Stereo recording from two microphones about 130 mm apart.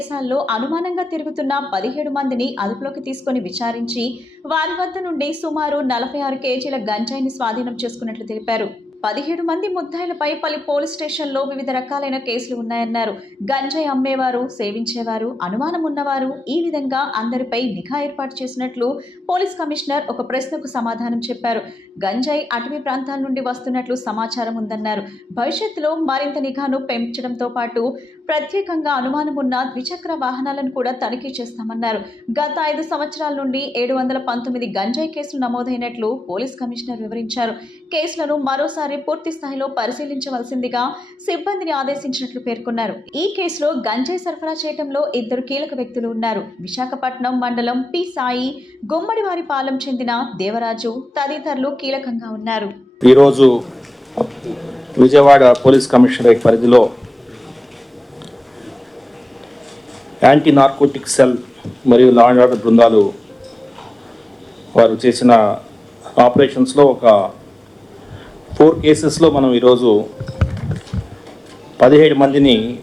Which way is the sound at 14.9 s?
20° right (ahead or behind).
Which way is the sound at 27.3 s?
10° right (ahead or behind).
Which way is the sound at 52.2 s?
5° left (ahead or behind).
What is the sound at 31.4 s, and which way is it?
Speech, 10° right (ahead or behind).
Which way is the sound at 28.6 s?
15° right (ahead or behind).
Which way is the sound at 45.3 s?
30° right (ahead or behind).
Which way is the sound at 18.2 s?
10° right (ahead or behind).